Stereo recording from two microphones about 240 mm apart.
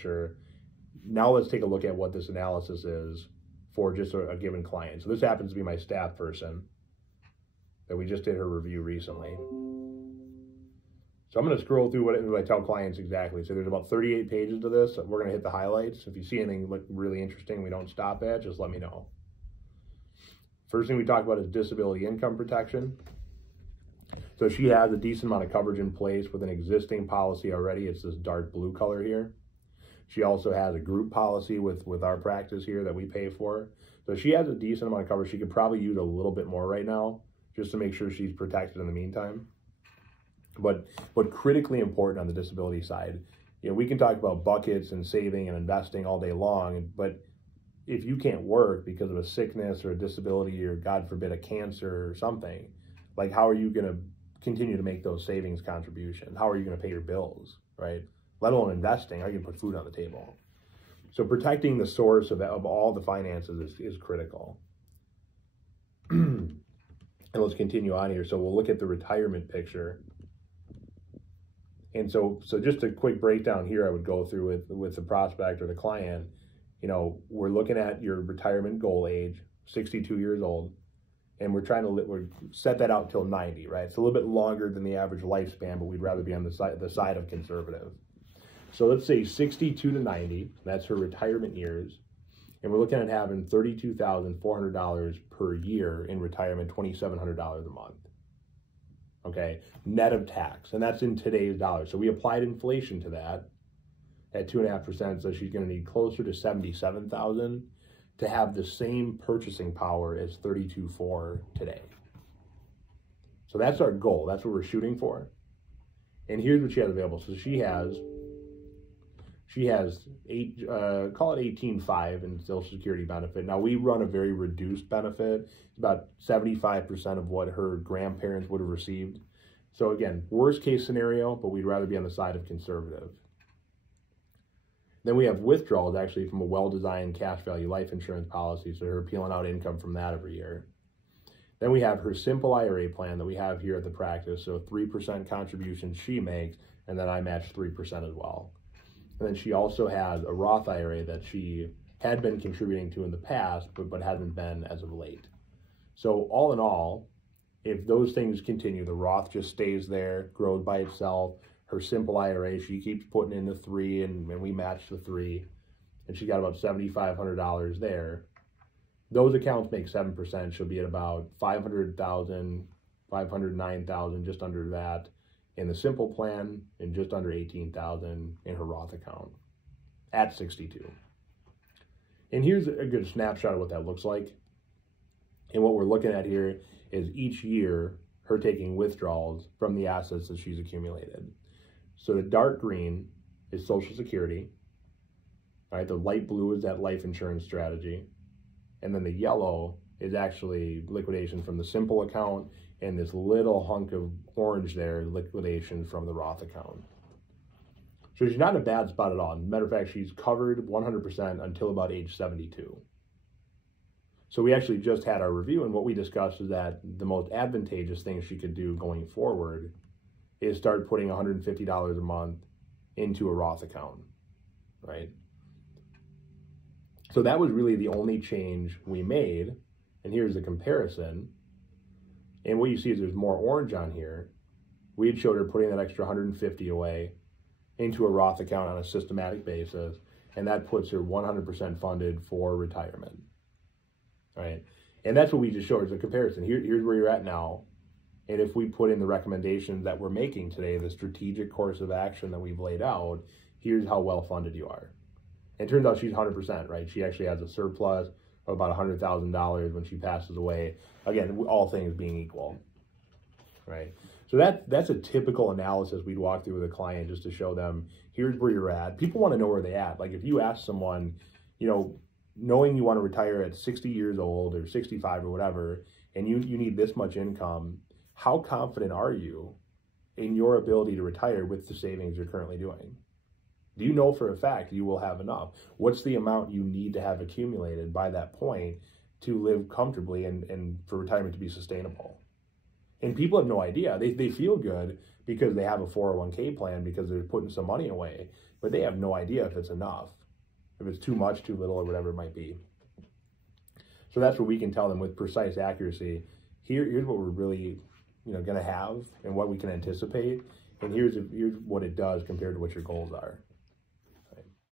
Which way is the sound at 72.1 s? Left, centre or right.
Centre.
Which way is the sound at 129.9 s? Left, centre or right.
Centre.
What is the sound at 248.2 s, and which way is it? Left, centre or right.
Speech, left.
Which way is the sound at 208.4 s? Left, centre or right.
Centre.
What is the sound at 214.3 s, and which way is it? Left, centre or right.
Speech, centre.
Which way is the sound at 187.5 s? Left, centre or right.
Centre.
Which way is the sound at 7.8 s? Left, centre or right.
Centre.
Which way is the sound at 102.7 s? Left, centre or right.
Centre.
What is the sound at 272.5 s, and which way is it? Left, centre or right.
Speech, centre.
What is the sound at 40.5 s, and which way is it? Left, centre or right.
Speech, centre.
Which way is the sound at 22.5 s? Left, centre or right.
Centre.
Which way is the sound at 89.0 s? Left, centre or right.
Centre.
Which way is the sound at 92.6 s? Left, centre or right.
Centre.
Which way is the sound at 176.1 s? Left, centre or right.
Centre.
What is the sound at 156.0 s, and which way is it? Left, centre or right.
Speech, centre.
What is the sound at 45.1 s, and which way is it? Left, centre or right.
Speech, centre.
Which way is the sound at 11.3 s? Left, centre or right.
Centre.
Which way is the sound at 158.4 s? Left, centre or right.
Left.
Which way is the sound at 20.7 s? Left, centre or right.
Centre.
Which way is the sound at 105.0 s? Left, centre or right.
Left.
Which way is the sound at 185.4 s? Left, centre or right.
Centre.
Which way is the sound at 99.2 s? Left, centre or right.
Centre.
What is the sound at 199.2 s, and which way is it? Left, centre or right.
Speech, centre.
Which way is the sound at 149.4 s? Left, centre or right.
Centre.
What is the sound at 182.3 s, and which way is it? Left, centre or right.
Speech, centre.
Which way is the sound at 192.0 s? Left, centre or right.
Centre.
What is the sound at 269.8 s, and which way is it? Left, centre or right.
Speech, centre.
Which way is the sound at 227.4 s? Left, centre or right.
Centre.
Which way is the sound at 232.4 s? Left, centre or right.
Centre.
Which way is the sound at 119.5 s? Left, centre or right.
Centre.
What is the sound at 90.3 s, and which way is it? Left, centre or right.
Speech, left.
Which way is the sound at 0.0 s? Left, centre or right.
Centre.